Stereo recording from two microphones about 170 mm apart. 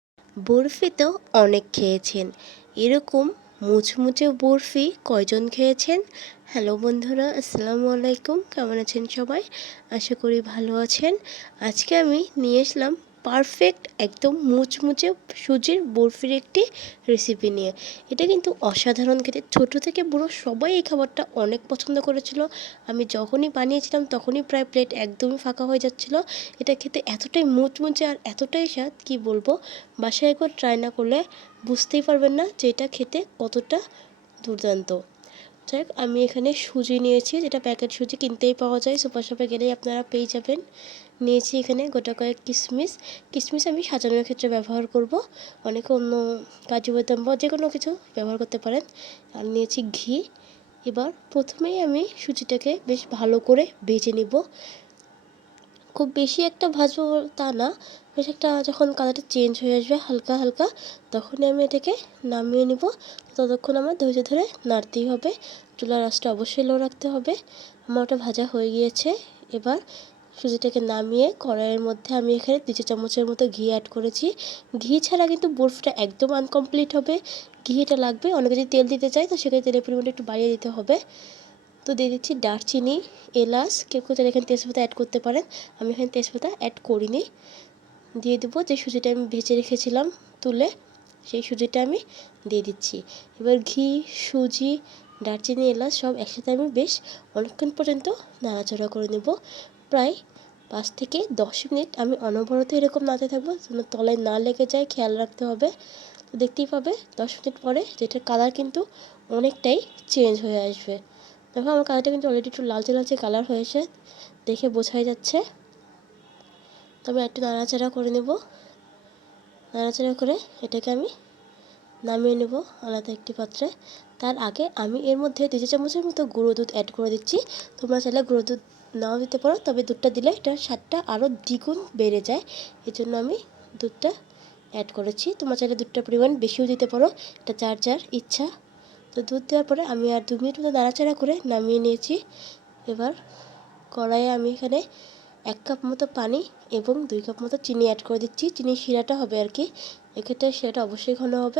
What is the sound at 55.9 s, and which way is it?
Speech, 25° right (ahead or behind).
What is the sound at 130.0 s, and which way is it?
Speech, 25° right (ahead or behind).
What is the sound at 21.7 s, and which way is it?
Speech, 35° right (ahead or behind).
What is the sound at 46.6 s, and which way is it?
Speech, 35° right (ahead or behind).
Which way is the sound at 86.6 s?
30° right (ahead or behind).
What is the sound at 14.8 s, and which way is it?
Speech, 40° right (ahead or behind).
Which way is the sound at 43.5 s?
35° right (ahead or behind).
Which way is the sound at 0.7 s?
50° right (ahead or behind).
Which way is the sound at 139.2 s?
25° right (ahead or behind).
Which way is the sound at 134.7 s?
30° right (ahead or behind).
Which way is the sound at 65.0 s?
25° right (ahead or behind).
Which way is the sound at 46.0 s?
20° right (ahead or behind).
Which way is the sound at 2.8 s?
50° right (ahead or behind).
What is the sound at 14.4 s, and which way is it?
Speech, 30° right (ahead or behind).